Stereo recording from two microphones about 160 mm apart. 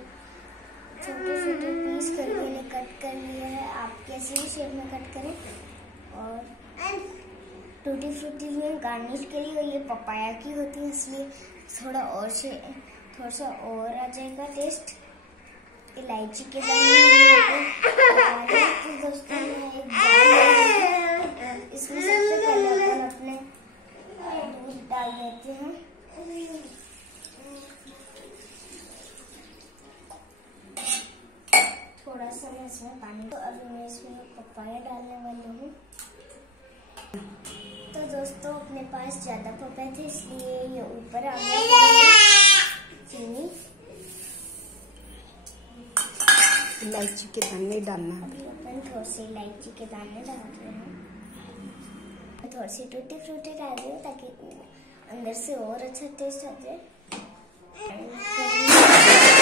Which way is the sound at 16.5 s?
40° left (ahead or behind).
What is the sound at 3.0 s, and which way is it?
A woman's voice, 15° right (ahead or behind).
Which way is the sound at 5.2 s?
10° right (ahead or behind).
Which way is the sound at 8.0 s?
15° right (ahead or behind).